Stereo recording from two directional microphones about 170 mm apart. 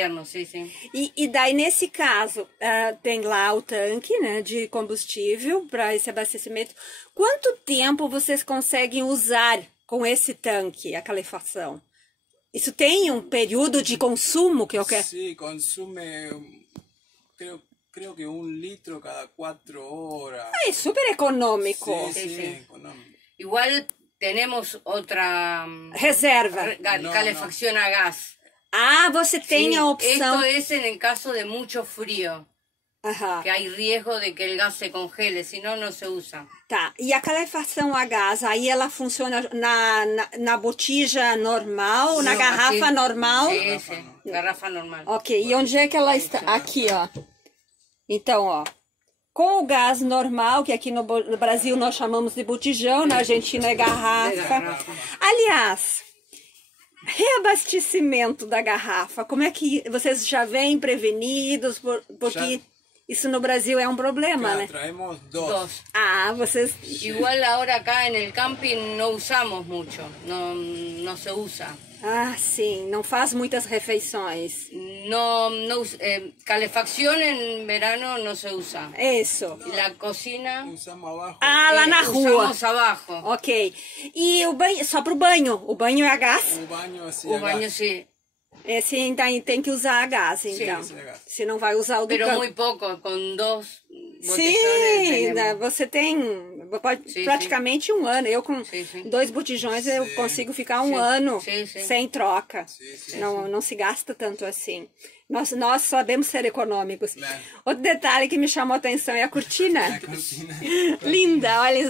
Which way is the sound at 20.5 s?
10° left (ahead or behind).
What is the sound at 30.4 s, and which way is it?
Speech, 10° right (ahead or behind).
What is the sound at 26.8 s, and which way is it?
Speech, 10° right (ahead or behind).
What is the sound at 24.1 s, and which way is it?
Speech, 15° right (ahead or behind).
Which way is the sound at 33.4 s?
15° right (ahead or behind).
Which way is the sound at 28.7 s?
Centre (ahead or behind).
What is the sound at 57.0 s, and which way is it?
A woman's voice, 5° right (ahead or behind).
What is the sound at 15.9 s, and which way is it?
Speech, 15° left (ahead or behind).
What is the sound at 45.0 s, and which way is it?
A woman's voice, centre (ahead or behind).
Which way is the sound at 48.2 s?
15° right (ahead or behind).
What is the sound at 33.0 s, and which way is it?
A woman's voice, centre (ahead or behind).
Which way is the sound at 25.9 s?
Centre (ahead or behind).